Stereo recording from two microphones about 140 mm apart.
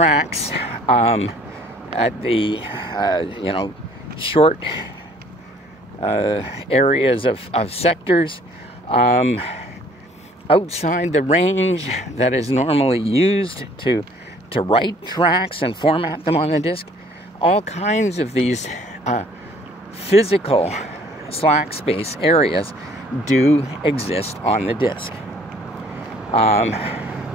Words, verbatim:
tracks um, at the, uh, you know, short uh, areas of, of sectors. Um, outside the range that is normally used to, to write tracks and format them on the disk, all kinds of these uh, physical slack space areas do exist on the disk. Um,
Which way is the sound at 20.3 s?
45° left (ahead or behind).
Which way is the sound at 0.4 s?
45° left (ahead or behind).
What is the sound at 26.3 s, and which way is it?
Speech, 50° left (ahead or behind).